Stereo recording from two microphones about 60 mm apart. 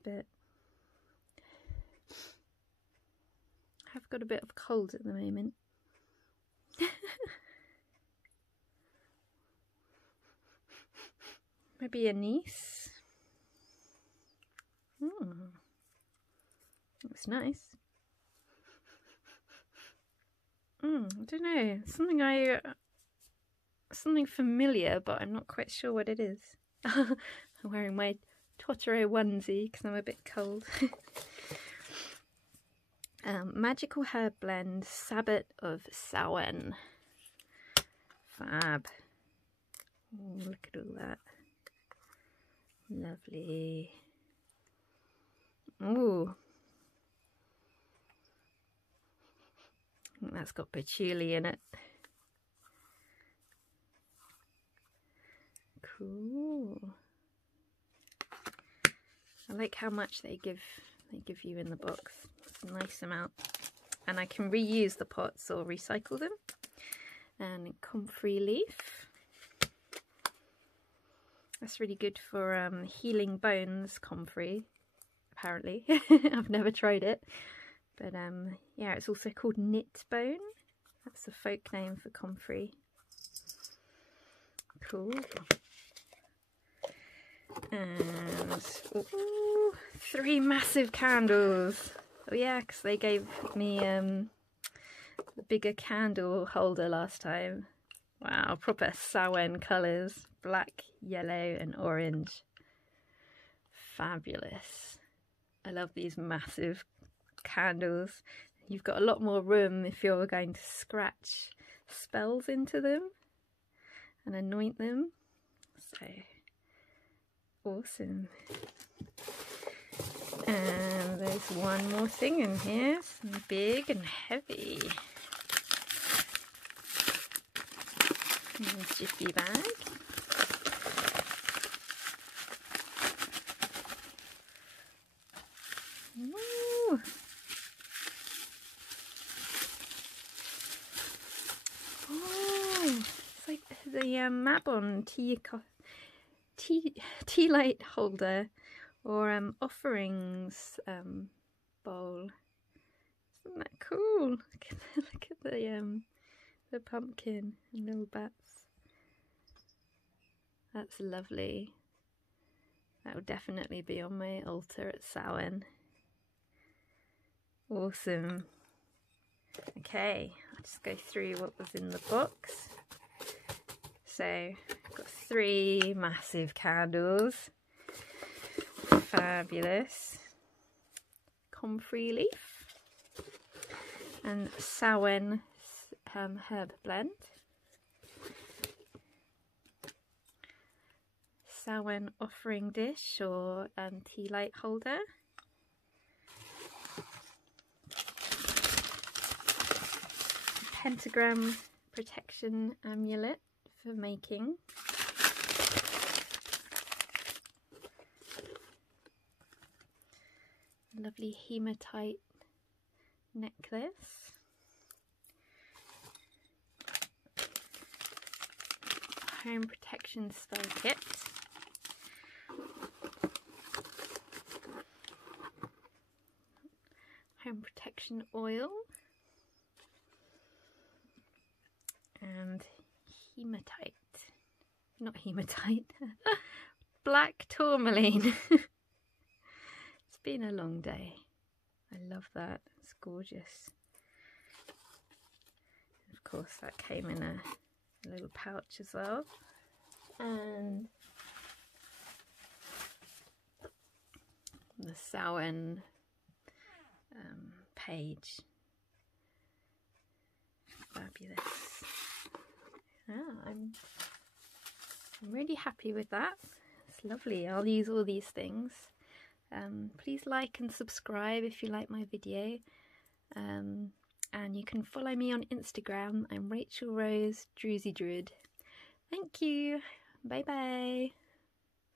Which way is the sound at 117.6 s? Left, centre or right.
Left.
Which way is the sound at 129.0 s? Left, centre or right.
Centre.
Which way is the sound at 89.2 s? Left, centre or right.
Centre.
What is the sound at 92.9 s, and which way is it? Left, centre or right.
Speech, left.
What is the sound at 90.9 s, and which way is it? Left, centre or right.
Speech, centre.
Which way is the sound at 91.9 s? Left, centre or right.
Centre.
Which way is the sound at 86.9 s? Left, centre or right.
Centre.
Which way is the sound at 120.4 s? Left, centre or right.
Centre.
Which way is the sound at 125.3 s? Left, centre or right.
Centre.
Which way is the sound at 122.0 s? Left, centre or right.
Centre.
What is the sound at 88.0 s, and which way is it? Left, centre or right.
Speech, centre.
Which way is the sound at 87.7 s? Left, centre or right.
Centre.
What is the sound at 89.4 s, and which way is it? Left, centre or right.
Speech, centre.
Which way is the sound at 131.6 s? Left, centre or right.
Centre.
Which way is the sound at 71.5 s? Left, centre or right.
Left.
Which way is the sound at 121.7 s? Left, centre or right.
Right.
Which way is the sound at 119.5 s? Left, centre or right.
Centre.